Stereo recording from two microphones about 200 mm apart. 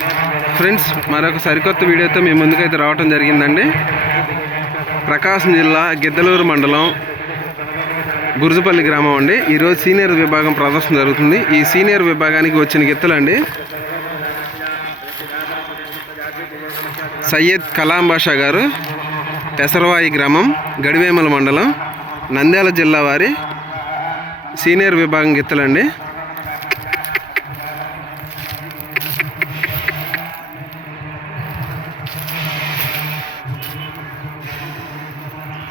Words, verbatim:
Friends, మరొక సరికొత్త వీడియోతో మీ ముందుకైతే రావడం జరిగిందండి. ప్రకాశం జిల్లా గిద్దలూరు మండలం బురుజుపల్లి గ్రామం అండి. ఈరోజు సీనియర్ విభాగం ప్రదర్శన జరుగుతుంది. ఈ సీనియర్ విభాగానికి వచ్చిన గిత్తలండి సయ్యద్ కలాం బాషా గారు, పెసరవాయి గ్రామం, గడివేమల మండలం, నంద్యాల జిల్లా వారి సీనియర్ విభాగం గిత్తలండి.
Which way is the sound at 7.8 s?
50° left (ahead or behind).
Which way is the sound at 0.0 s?
45° left (ahead or behind).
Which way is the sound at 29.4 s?
5° left (ahead or behind).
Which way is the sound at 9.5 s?
15° left (ahead or behind).